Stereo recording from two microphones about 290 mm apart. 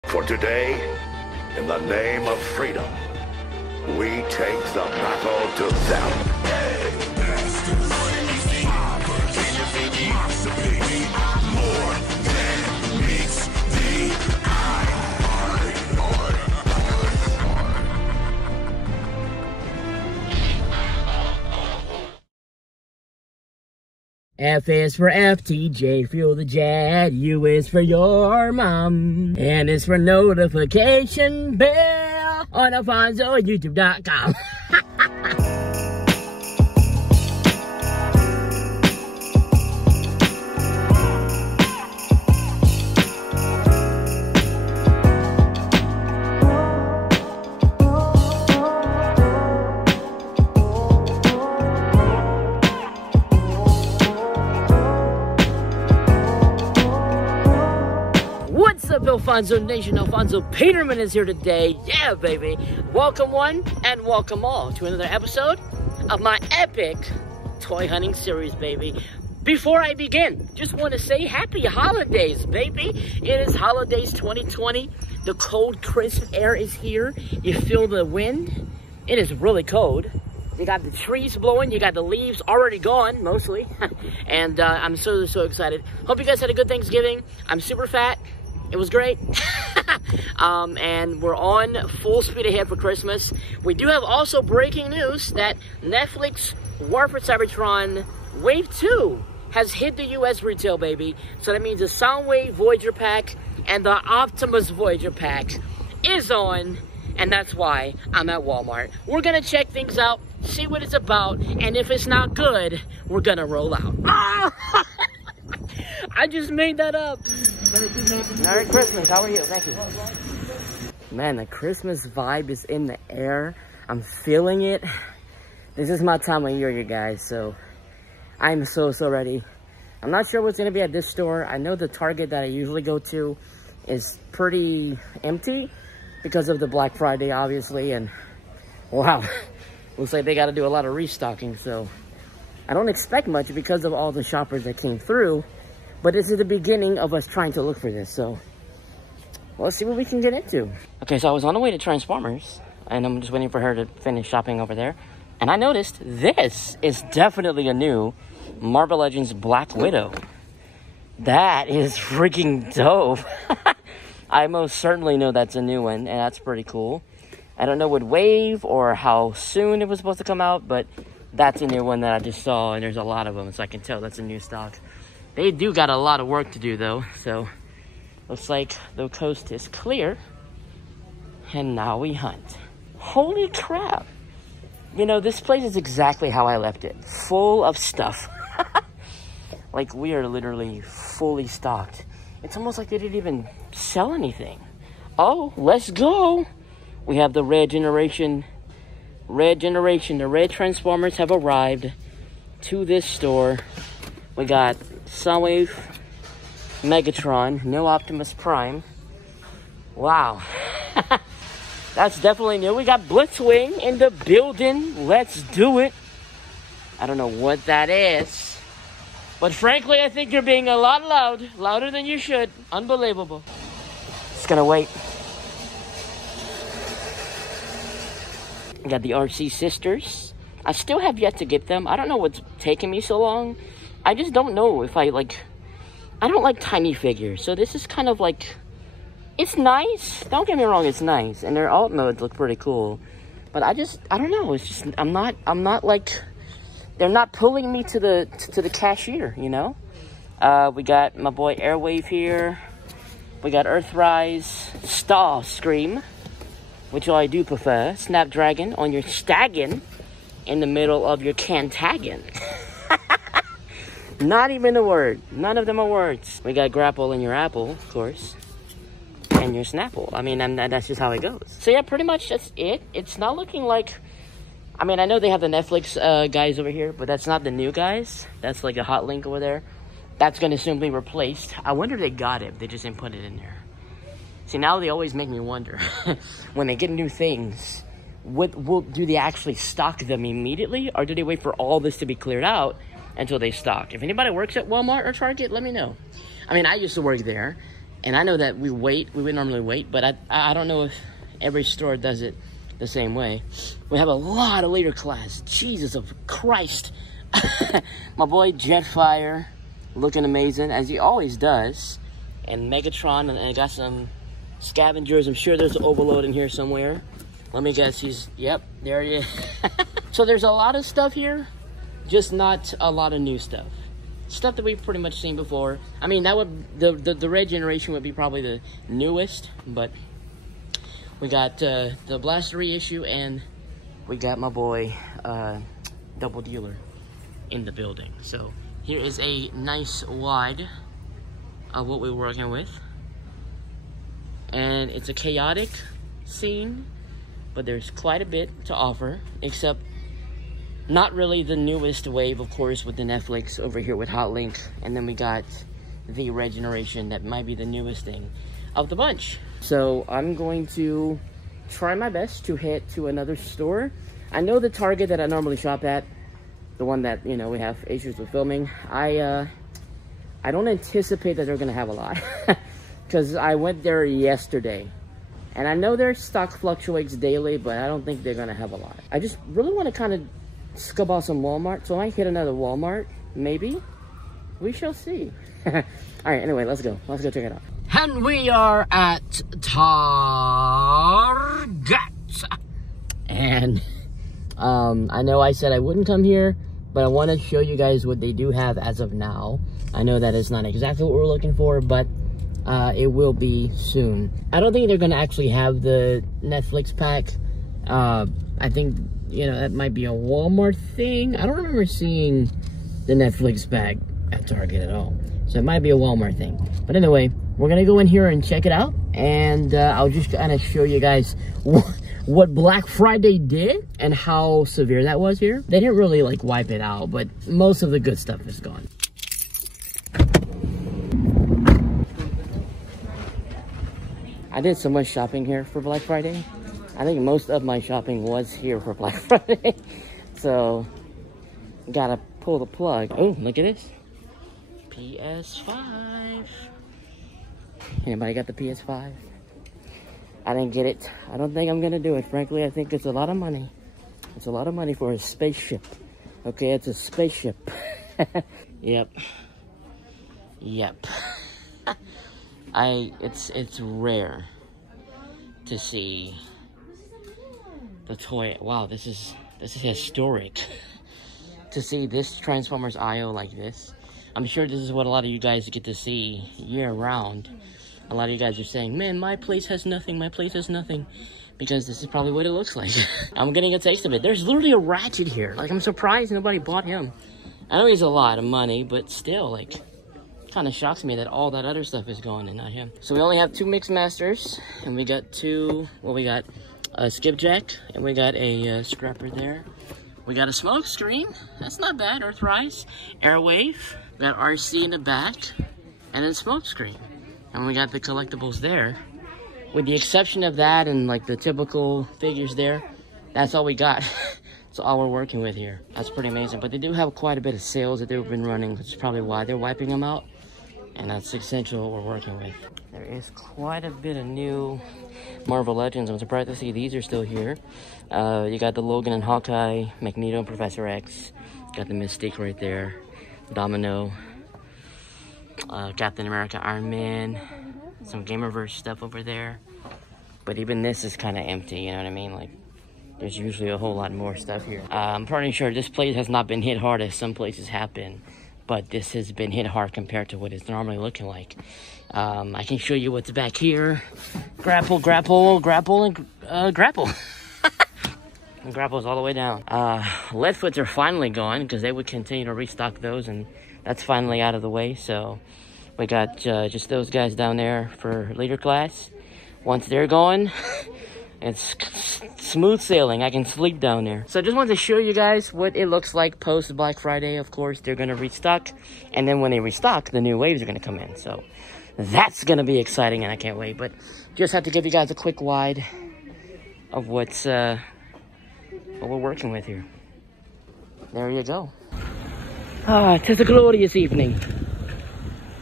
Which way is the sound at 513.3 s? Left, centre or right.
Right.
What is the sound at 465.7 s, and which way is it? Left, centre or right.
Speech, centre.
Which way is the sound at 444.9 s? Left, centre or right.
Centre.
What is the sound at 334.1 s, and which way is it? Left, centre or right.
Speech, centre.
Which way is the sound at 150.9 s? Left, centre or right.
Centre.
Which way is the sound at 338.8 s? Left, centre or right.
Centre.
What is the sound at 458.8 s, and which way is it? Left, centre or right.
Speech, right.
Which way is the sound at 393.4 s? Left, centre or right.
Right.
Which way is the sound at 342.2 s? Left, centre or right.
Centre.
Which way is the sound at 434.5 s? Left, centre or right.
Centre.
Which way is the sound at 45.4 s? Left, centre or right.
Centre.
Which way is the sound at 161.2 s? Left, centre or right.
Centre.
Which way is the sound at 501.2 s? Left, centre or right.
Centre.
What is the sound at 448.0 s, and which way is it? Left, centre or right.
Speech, centre.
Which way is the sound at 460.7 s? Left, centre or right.
Centre.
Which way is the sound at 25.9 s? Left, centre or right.
Centre.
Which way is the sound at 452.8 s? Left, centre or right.
Centre.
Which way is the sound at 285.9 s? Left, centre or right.
Centre.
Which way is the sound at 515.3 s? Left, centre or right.
Centre.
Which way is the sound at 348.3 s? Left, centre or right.
Centre.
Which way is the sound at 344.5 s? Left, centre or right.
Centre.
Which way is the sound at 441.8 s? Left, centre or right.
Centre.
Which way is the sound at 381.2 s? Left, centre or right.
Centre.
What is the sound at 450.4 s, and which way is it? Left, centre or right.
Speech, centre.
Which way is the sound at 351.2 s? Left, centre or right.
Centre.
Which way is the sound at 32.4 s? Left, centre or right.
Right.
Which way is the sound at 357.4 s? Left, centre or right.
Centre.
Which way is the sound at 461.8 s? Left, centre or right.
Centre.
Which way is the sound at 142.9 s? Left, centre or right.
Centre.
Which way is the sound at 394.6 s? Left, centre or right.
Centre.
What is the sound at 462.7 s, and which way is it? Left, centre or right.
Speech, centre.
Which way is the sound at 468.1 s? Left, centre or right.
Centre.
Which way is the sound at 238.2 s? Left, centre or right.
Centre.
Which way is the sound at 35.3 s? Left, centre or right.
Centre.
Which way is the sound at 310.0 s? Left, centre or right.
Centre.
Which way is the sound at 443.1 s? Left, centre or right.
Right.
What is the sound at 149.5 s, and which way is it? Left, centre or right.
Speech, centre.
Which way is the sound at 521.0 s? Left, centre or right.
Centre.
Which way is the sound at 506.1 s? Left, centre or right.
Centre.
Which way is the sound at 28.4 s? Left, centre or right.
Right.